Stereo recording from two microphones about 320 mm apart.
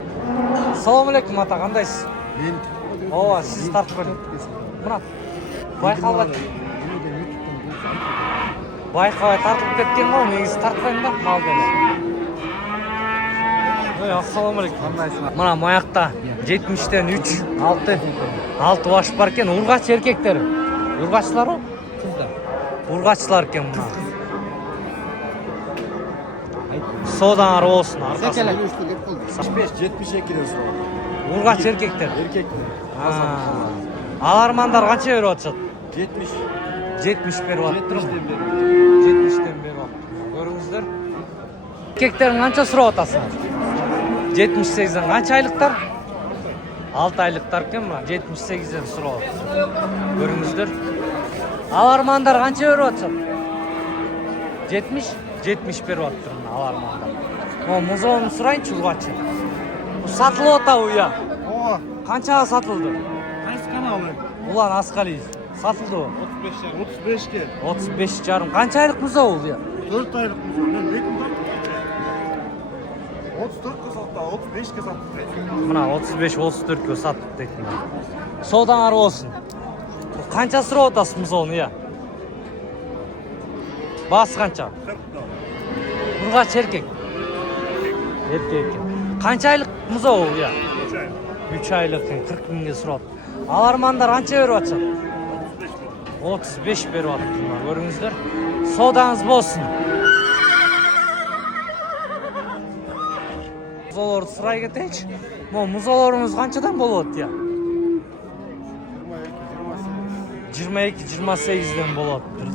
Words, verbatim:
Ассалаумағалейкум, ата, қандайсыз? Мен О, сіз тартып көрдім. Мұрат, байқауға байқауға тартып кеткен ғой, негізі тартпаймын да, мал деді. Ой, ассалаумағалейкум, қандайсың? Мына маяқта жетміштен үш, алты, алты баш бар екен, ұрғач еркектер. Ұрғачылар ғой? Қыздар. Ұрғачылар екен мұна. Содан ары болсын, арқасын. жетпіс екіден соң. Ұрғач еркектер? Еркектер. Алармандар қанша беріп атышады? жетміш. жетміш беріп аттырым. жетміштен беріп аттырым. Көріңіздер. Еркектерін қанша сұрап атасың? жетміш сегізден. Қанша айлықтар? алты айлықтар кен ба? жетміш сегізден сұрап атыр. Көріңіздер. Алармандар қанша беріп атышады? жетміш? жетміш беріп аттырым. Алармандар. О, мұзауын сұрайыншы ұрғачы. Сатылы ота ұя. О, қаншаға сатылды? Қайсы қана олай? Ұлан Асқалиев. Сатылды о? отыз бешке. отыз беш жарым. Қанша айлық мұзау ол ұя? төрт айлық мұзау. Мен бекім тартып. отыз төртке сатты, отыз бешке сатты. Мына отыз беш отыз төртке сатты дейтін. Содан ары болсын. Қанша сұрап отасыз мұзауын ұя? Басы қанша? Ұрғач еркек. Еркек. Қанша айлық мұзау ол, я? үш айлық, қырық мыңға сұрап. Алармандар қанша беріп атшады? отыз беш беріп атты. Көріңіздер. Содаңыз болсын. Мұзауларды сұрай кетейінші. Мұзауларыңыз қаншадан болады, я? жиырма екі жиырма сегізден болады.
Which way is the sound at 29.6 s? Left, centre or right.
Left.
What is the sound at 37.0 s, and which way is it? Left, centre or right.
A man's voice, centre.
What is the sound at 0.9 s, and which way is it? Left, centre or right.
A man's voice, centre.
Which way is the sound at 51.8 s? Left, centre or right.
Centre.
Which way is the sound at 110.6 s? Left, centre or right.
Centre.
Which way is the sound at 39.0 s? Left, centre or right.
Centre.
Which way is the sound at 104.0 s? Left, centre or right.
Centre.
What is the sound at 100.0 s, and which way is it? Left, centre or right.
Music, left.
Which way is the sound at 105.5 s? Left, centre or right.
Left.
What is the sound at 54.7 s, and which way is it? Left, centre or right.
A man's voice, centre.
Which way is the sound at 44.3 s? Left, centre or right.
Centre.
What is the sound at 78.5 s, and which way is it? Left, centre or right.
Speech, centre.